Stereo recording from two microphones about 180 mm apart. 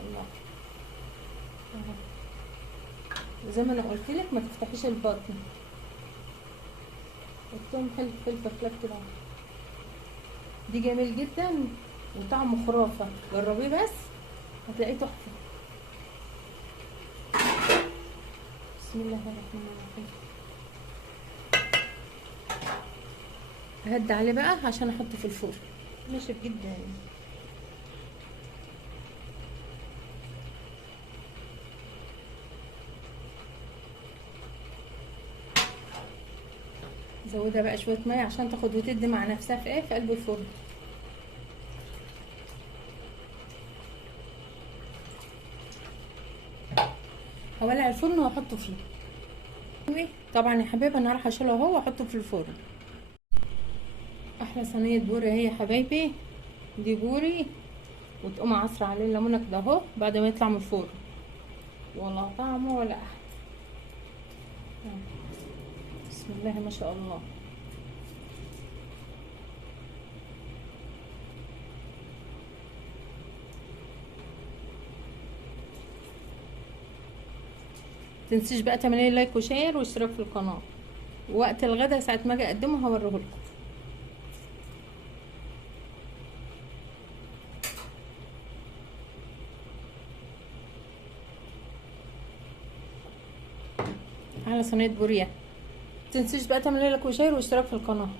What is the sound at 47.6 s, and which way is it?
A woman's voice, 50° right (ahead or behind).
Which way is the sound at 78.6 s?
40° right (ahead or behind).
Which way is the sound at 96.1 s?
20° right (ahead or behind).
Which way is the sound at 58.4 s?
35° right (ahead or behind).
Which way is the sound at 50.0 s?
45° right (ahead or behind).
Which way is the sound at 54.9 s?
45° right (ahead or behind).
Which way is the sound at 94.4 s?
40° right (ahead or behind).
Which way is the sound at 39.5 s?
55° right (ahead or behind).